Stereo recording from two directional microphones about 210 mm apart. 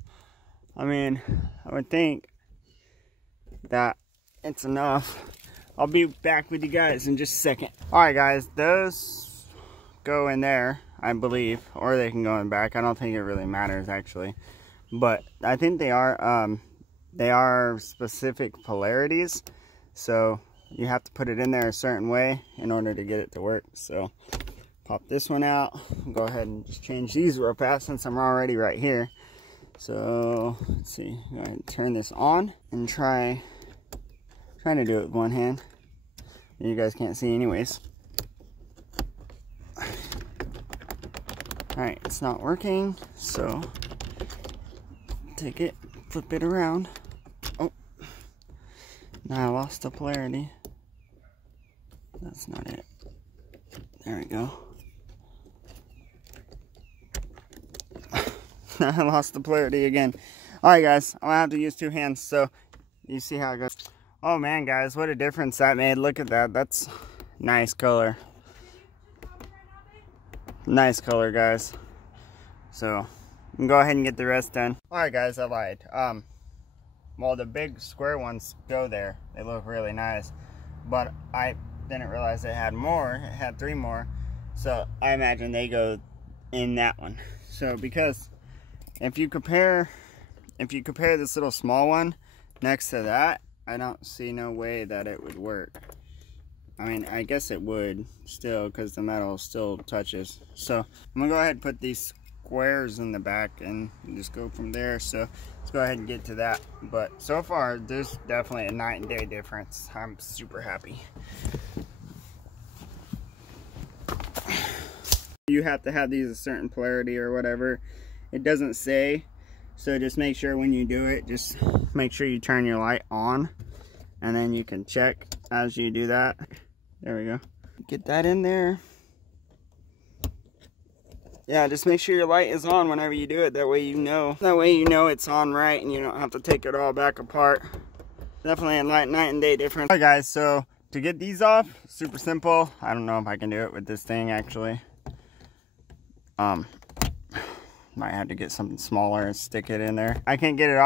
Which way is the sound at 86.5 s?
35° right (ahead or behind).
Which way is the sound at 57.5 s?
Centre (ahead or behind).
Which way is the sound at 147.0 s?
10° left (ahead or behind).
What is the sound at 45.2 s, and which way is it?
Speech, 10° left (ahead or behind).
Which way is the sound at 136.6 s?
15° left (ahead or behind).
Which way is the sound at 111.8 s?
35° left (ahead or behind).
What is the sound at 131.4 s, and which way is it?
Speech, 15° left (ahead or behind).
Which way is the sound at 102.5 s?
40° left (ahead or behind).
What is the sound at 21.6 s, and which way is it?
Speech, 15° left (ahead or behind).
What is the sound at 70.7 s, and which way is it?
Speech, 15° left (ahead or behind).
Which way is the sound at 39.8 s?
15° left (ahead or behind).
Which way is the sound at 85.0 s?
50° right (ahead or behind).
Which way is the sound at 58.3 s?
10° right (ahead or behind).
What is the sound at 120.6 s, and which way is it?
Speech, 50° right (ahead or behind).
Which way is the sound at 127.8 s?
20° left (ahead or behind).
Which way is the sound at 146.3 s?
15° left (ahead or behind).